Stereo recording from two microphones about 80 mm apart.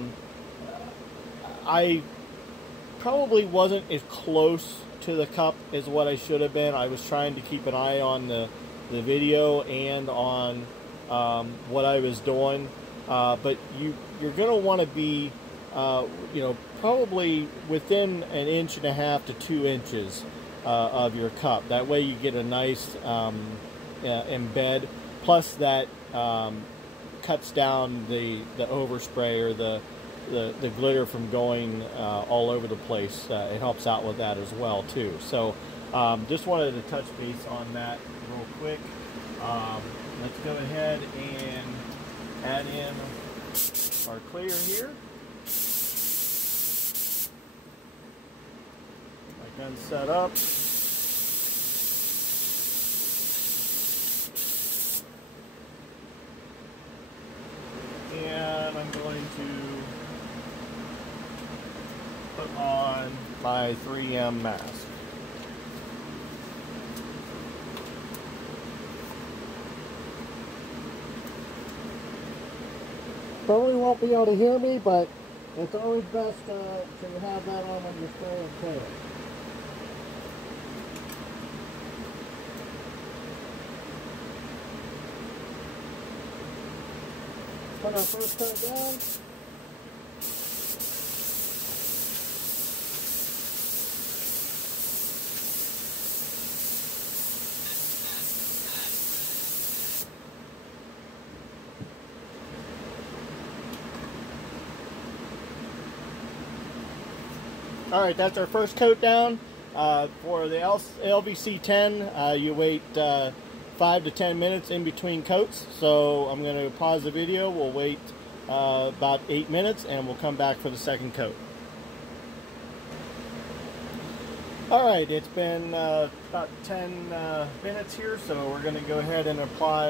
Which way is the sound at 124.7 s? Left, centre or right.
Left.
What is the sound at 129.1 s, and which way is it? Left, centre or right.
Speech, left.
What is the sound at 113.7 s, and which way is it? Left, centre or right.
Speech, left.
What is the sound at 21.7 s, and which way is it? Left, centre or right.
Speech, left.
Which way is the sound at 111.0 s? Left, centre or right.
Left.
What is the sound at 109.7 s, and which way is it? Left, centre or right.
Speech, left.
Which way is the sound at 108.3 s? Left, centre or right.
Left.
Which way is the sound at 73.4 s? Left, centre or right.
Left.